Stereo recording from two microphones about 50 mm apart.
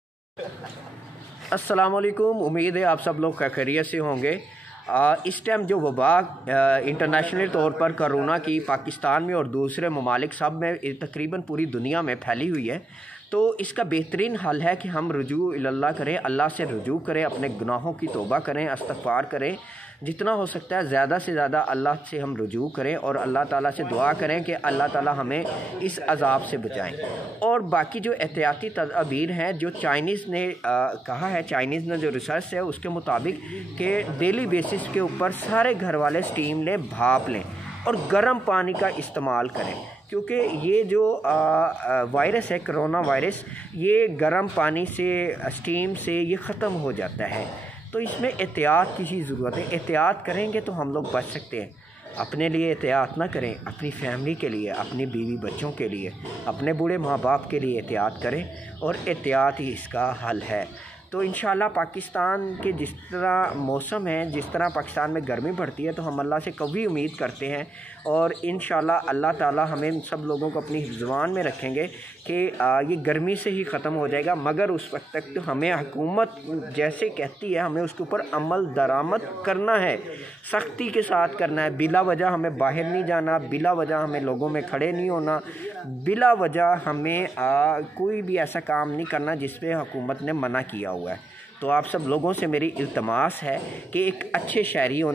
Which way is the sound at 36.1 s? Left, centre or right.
Left.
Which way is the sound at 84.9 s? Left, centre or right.
Left.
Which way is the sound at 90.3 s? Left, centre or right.
Left.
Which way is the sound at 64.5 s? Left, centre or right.
Centre.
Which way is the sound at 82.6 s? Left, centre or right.
Left.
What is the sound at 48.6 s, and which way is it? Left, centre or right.
Speech, left.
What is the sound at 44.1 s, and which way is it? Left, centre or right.
Speech, left.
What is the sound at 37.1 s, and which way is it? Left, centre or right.
Speech, left.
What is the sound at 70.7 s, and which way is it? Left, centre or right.
Speech, left.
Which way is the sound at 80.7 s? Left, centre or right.
Centre.